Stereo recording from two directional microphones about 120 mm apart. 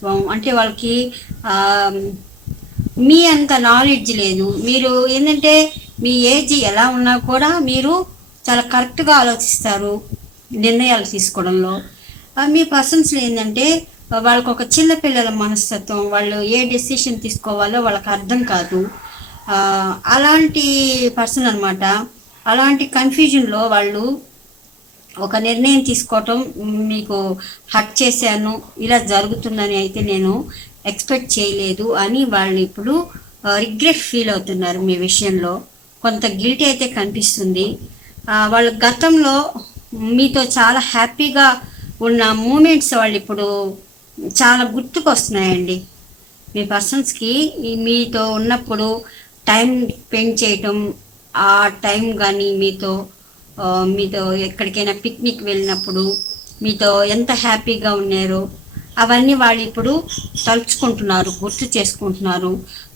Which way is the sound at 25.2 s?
25° right (ahead or behind).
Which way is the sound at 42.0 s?
10° right (ahead or behind).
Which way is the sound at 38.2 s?
15° right (ahead or behind).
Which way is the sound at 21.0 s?
30° right (ahead or behind).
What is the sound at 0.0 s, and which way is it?
A woman's voice, 20° right (ahead or behind).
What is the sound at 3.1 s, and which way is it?
A woman's voice, 20° right (ahead or behind).